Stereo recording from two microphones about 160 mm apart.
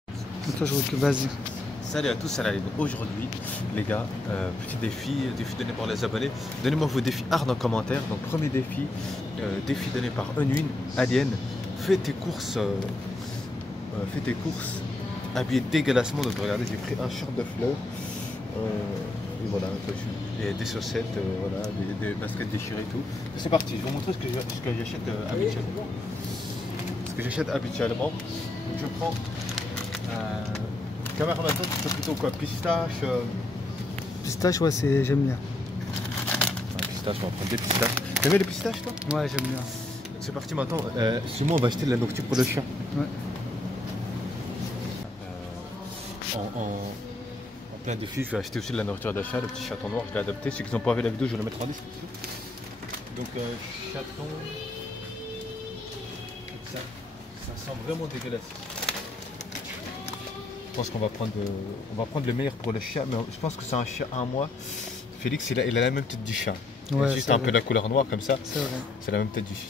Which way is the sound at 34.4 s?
20° left (ahead or behind).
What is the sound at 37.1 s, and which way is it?
Speech, 40° right (ahead or behind).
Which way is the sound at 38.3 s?
Centre (ahead or behind).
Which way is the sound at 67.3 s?
55° left (ahead or behind).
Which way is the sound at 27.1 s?
10° right (ahead or behind).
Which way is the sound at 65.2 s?
90° left.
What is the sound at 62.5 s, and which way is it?
Speech, 40° left (ahead or behind).